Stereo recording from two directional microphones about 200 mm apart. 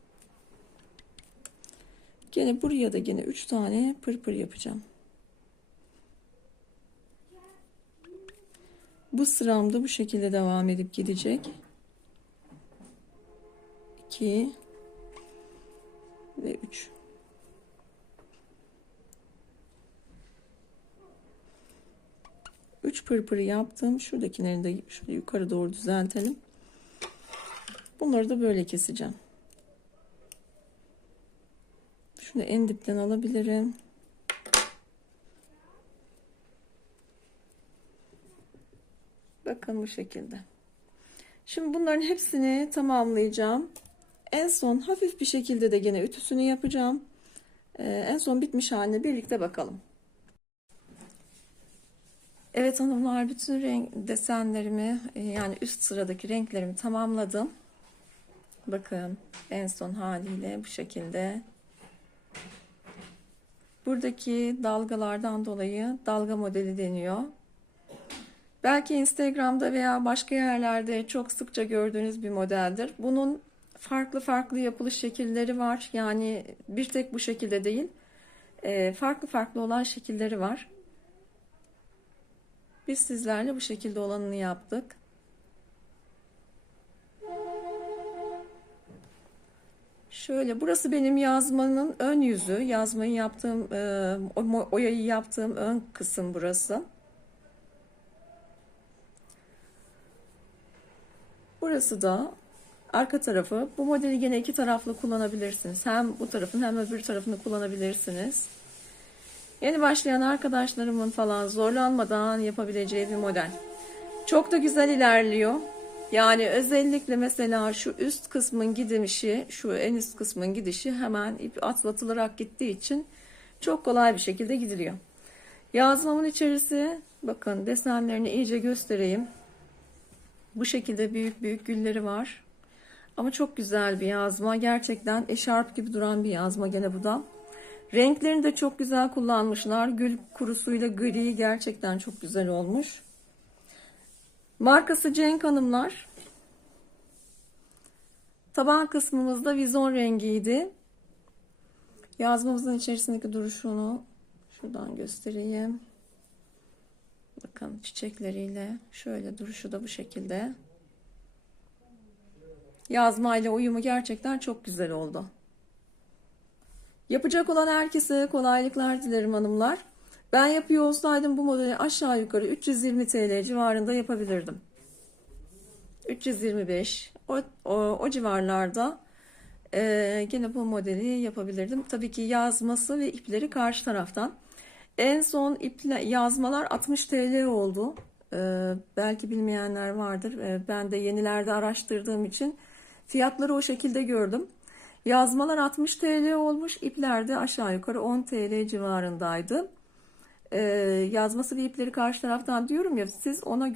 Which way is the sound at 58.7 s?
5° left (ahead or behind).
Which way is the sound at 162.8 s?
Centre (ahead or behind).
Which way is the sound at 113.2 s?
Centre (ahead or behind).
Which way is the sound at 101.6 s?
20° left (ahead or behind).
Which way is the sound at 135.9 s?
20° left (ahead or behind).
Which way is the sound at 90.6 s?
Centre (ahead or behind).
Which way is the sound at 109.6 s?
5° left (ahead or behind).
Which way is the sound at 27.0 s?
35° left (ahead or behind).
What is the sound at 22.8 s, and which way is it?
Speech, 30° left (ahead or behind).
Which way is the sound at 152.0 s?
15° left (ahead or behind).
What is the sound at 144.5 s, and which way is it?
Speech, 15° left (ahead or behind).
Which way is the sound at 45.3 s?
30° left (ahead or behind).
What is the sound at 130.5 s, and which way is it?
A woman's voice, 5° left (ahead or behind).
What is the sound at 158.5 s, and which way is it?
Speech, centre (ahead or behind).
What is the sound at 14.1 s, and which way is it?
Speech, 30° left (ahead or behind).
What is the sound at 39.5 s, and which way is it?
Speech, 10° left (ahead or behind).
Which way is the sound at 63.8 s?
5° left (ahead or behind).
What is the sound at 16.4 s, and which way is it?
Music, 30° left (ahead or behind).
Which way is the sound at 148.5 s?
10° left (ahead or behind).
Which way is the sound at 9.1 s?
30° left (ahead or behind).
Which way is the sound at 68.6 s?
5° left (ahead or behind).